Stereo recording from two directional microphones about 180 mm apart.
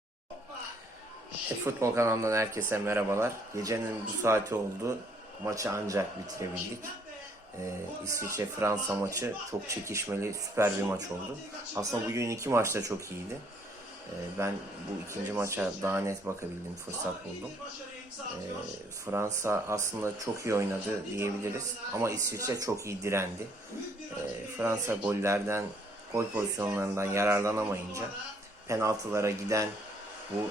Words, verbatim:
Futbol kanalından herkese merhabalar. Gecenin bu saati oldu. Maçı ancak bitirebildik. Ee, İsviçre-Fransa maçı çok çekişmeli, süper bir maç oldu. Aslında bugün iki maç da çok iyiydi. Ee, ben bu ikinci maça daha net bakabildim, fırsat buldum. Ee, Fransa aslında çok iyi oynadı diyebiliriz. Ama İsviçre çok iyi direndi. Ee, Fransa gollerden, gol pozisyonlarından yararlanamayınca penaltılara giden bu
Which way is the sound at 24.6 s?
15° right (ahead or behind).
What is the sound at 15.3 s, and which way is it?
A man's voice, 15° right (ahead or behind).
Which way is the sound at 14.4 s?
15° right (ahead or behind).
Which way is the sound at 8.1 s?
15° right (ahead or behind).